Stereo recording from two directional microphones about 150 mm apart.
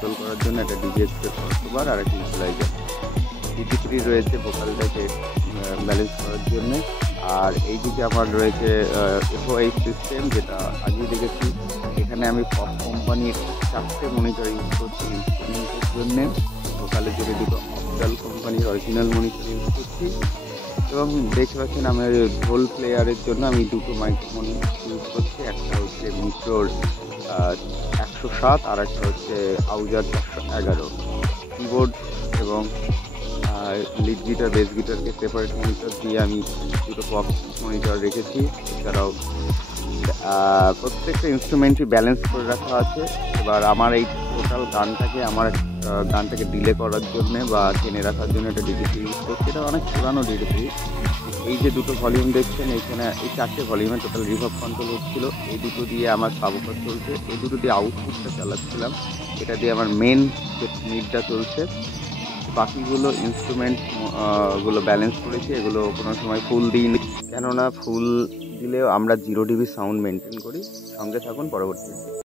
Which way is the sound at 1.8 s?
20° left (ahead or behind).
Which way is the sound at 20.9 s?
20° left (ahead or behind).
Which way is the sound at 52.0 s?
15° left (ahead or behind).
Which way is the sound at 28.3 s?
20° left (ahead or behind).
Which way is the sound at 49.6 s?
15° left (ahead or behind).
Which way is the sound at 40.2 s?
20° left (ahead or behind).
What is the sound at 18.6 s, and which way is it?
Speech, 15° left (ahead or behind).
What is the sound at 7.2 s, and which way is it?
Speech, 15° left (ahead or behind).